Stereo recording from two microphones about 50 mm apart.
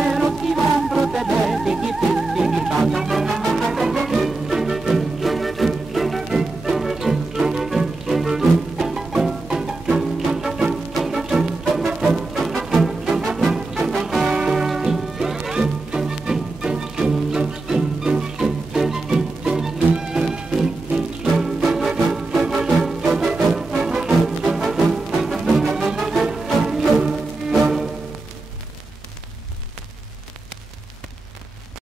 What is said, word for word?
Ti van proteger, tiki tiki taka.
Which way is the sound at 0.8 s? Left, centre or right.
Centre.